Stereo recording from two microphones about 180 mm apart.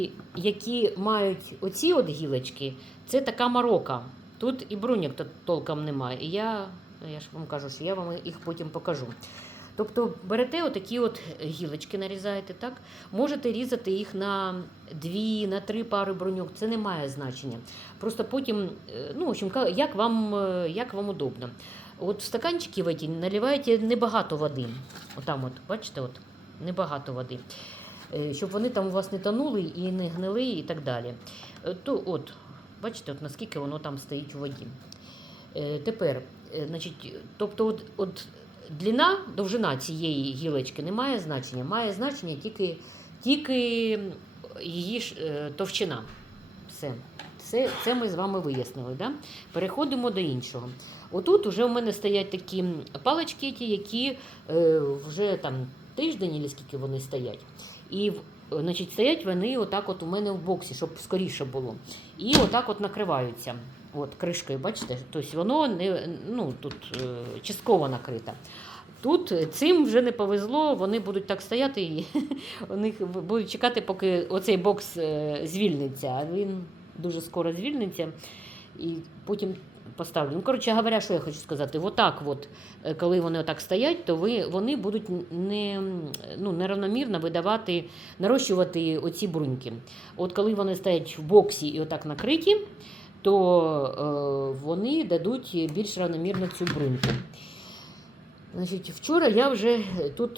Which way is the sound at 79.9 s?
10° left (ahead or behind).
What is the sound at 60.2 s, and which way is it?
A woman's voice, 25° left (ahead or behind).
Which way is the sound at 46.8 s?
15° left (ahead or behind).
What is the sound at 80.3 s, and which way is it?
Speech, 10° left (ahead or behind).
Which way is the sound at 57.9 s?
10° left (ahead or behind).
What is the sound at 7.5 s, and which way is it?
A woman's voice, 20° left (ahead or behind).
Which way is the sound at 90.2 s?
5° left (ahead or behind).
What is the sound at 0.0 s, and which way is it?
Speech, 10° left (ahead or behind).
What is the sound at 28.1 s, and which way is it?
A woman's voice, 20° left (ahead or behind).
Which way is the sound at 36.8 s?
5° left (ahead or behind).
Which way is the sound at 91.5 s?
30° left (ahead or behind).